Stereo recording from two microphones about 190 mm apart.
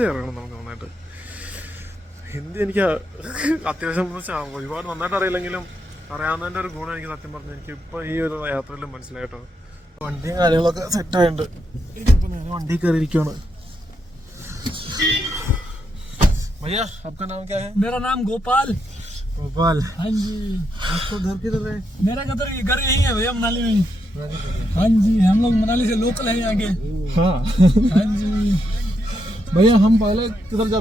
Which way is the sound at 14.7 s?
25° right (ahead or behind).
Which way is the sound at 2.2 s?
10° right (ahead or behind).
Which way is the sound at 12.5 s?
15° right (ahead or behind).